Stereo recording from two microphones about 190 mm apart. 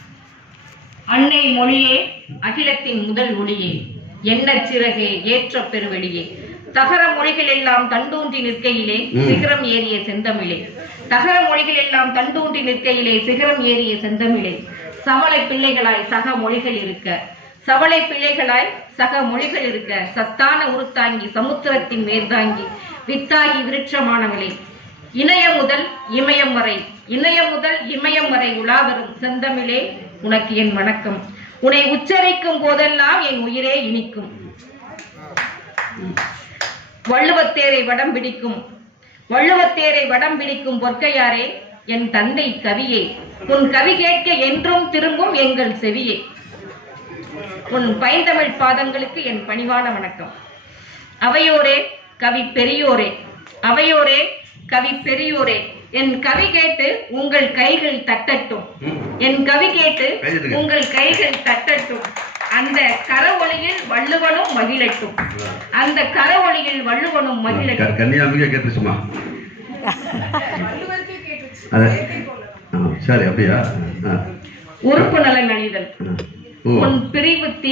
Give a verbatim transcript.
அன்னை மொழியே, அகிலத்தின் முதல் ஒளியே, எண்ணச் சிறகே, ஏற்ற பெருவெளியே, தகர மொழிகள் எல்லாம் தண்டூன்றி நிற்கையிலே சிகரம் ஏறிய செந்தமிழே, தகர மொழிகள் எல்லாம் தண்டூன்றி நிற்கையிலே சிகரம் ஏறிய செந்தமிழே, சவளை பிள்ளைகளாய் சக மொழிகள் இருக்க, சவளை பிள்ளைகளாய் சக மொழிகள் இருக்க, சத்தான உருத்தாங்கி சமுத்திரத்தின் மேற்தாங்கி வித்தாகி விருட்சமானவளே, இணையம் முதல் இமயம் வரை, இணையம் முதல் இமயம் வரை உலாவரும் செந்தமிழே, உனக்கு என் வணக்கம். உன்னை உச்சரிக்கும் போதெல்லாம் என் உயிரே இனிக்கும். வள்ளுவத்தேரை வடம் பிடிக்கும், வள்ளுவத்தேரை வடம் பிடிக்கும் பொற்கையாரே, என் தந்தை கவியே, உன் கவி கேட்க என்றும் திரும்பும் எங்கள் செவியே, உன் பைந்தமிழ் பாதங்களுக்கு என் பணிவான வணக்கம். அவையோரே கவி பெரியோரே, அவையோரே கவி பெரியோரே, என் கவி கேட்டு உங்கள் கைகள் தட்டட்டும், என் கவி கேட்டு உங்கள் கைகள் தட்டட்டும், அந்த கரவொளியில் வள்ளுவனும் மகிழட்டும், அந்த கரவொளியில் வள்ளுவனும் மகிழட்டும். கன்னியாமிகை கேட்டுச்சுமா? சரி, அப்படியா? உறுப்பு நலன் அணிதல் உன் பிரிவு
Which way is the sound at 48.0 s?
65° left (ahead or behind).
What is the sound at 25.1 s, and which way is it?
A woman's voice, 65° left (ahead or behind).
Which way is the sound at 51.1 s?
65° left (ahead or behind).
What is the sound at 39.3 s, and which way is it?
A woman's voice, 65° left (ahead or behind).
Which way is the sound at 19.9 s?
65° left (ahead or behind).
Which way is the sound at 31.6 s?
65° left (ahead or behind).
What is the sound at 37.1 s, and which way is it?
A woman's voice, 65° left (ahead or behind).